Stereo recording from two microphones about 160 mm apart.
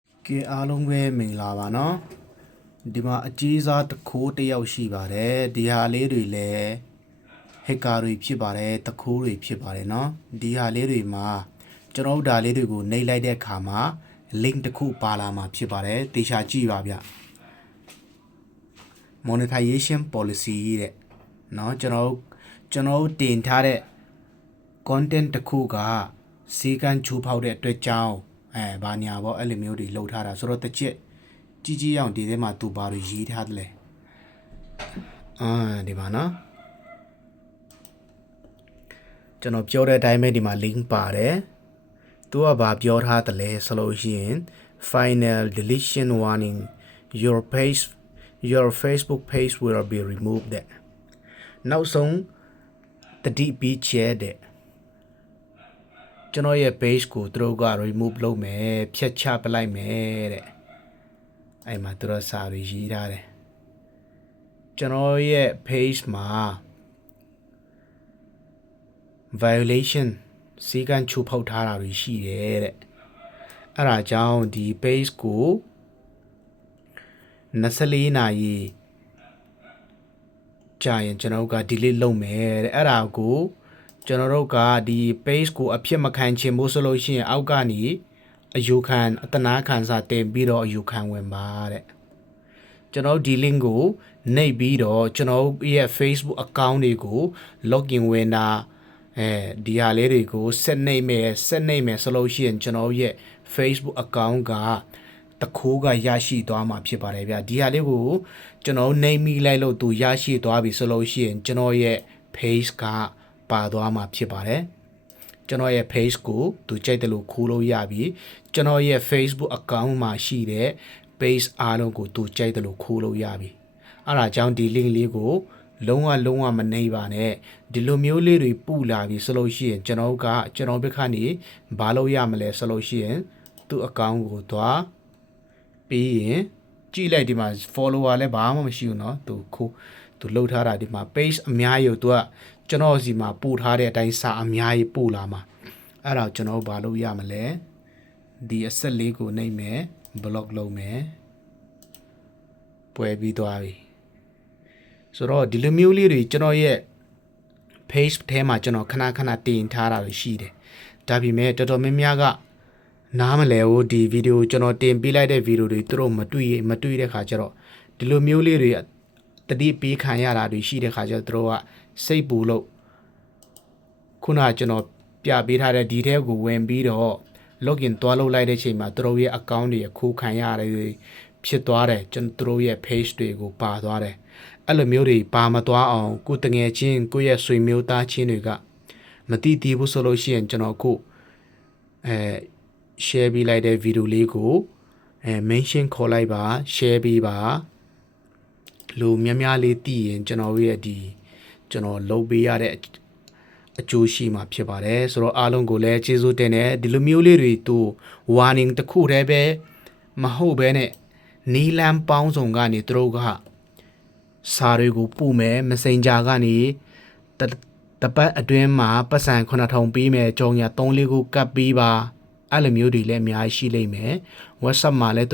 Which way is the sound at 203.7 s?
5° left (ahead or behind).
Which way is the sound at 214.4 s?
5° left (ahead or behind).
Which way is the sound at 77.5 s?
10° left (ahead or behind).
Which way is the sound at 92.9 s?
10° left (ahead or behind).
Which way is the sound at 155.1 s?
Centre (ahead or behind).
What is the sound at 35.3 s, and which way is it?
Speech, 5° left (ahead or behind).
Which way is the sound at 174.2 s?
5° left (ahead or behind).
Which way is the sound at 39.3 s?
15° left (ahead or behind).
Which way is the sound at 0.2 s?
20° left (ahead or behind).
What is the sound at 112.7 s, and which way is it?
Speech, 5° left (ahead or behind).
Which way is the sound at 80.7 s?
10° left (ahead or behind).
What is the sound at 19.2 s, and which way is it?
Speech, 15° left (ahead or behind).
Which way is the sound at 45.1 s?
15° left (ahead or behind).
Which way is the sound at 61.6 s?
10° left (ahead or behind).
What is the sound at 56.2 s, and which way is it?
Speech, 10° left (ahead or behind).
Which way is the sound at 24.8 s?
15° left (ahead or behind).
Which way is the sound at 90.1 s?
10° left (ahead or behind).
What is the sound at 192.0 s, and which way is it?
Speech, 5° left (ahead or behind).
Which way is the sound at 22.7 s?
15° left (ahead or behind).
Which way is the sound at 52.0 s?
5° left (ahead or behind).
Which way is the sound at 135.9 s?
5° left (ahead or behind).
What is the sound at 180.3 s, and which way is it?
Speech, 10° left (ahead or behind).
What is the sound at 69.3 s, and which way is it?
Speech, 10° left (ahead or behind).